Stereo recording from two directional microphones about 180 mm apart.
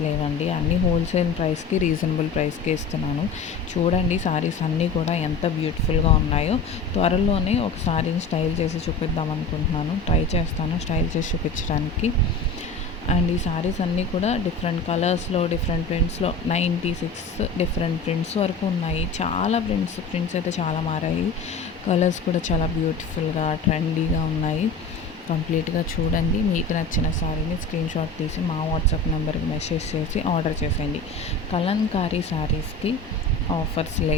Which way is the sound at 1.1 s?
35° left (ahead or behind).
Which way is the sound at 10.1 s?
40° left (ahead or behind).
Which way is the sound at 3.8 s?
40° left (ahead or behind).